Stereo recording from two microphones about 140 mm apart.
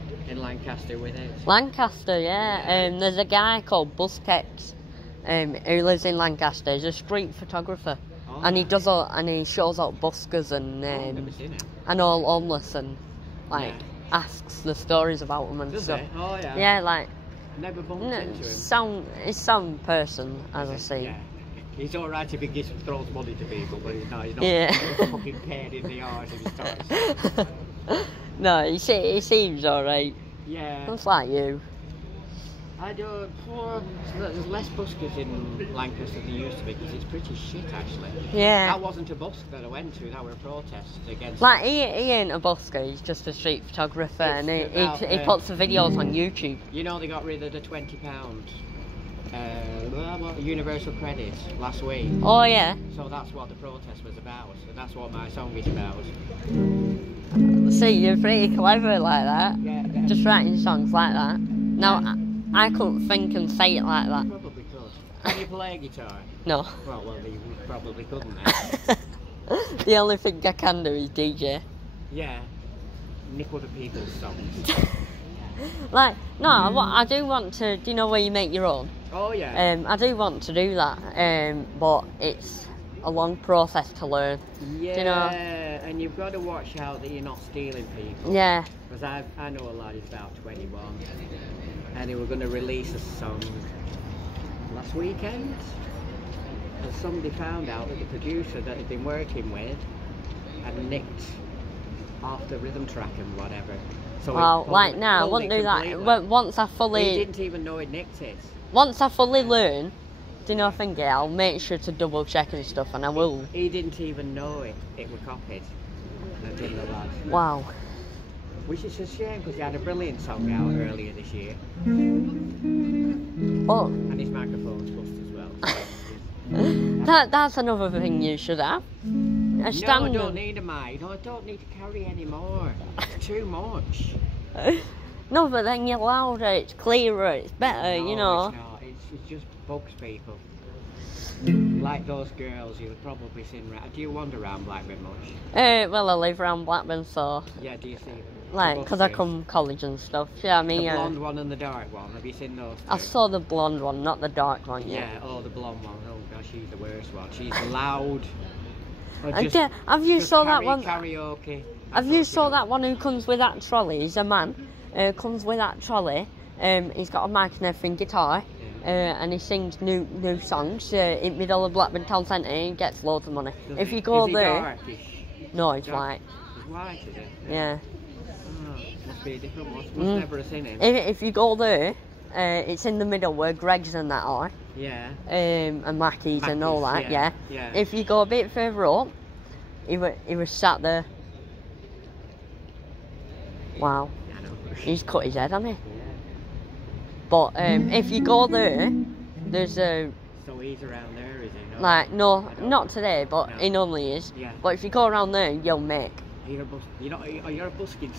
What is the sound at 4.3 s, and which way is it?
Speech, 20° left (ahead or behind).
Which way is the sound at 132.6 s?
Centre (ahead or behind).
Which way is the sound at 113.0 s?
10° left (ahead or behind).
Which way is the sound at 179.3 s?
5° left (ahead or behind).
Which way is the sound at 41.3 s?
20° left (ahead or behind).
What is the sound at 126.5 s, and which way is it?
Speech, centre (ahead or behind).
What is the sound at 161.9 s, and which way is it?
Speech, 20° left (ahead or behind).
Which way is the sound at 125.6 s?
5° left (ahead or behind).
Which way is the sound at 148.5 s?
15° left (ahead or behind).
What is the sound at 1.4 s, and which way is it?
A woman's voice, 30° left (ahead or behind).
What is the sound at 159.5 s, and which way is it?
Speech, 15° left (ahead or behind).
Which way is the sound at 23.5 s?
10° left (ahead or behind).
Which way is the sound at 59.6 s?
5° left (ahead or behind).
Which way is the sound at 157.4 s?
10° left (ahead or behind).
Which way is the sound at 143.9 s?
Centre (ahead or behind).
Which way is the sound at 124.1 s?
Centre (ahead or behind).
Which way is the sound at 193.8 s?
15° left (ahead or behind).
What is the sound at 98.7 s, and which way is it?
Speech, 10° left (ahead or behind).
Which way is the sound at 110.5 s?
20° left (ahead or behind).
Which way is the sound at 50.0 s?
Centre (ahead or behind).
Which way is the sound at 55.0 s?
Centre (ahead or behind).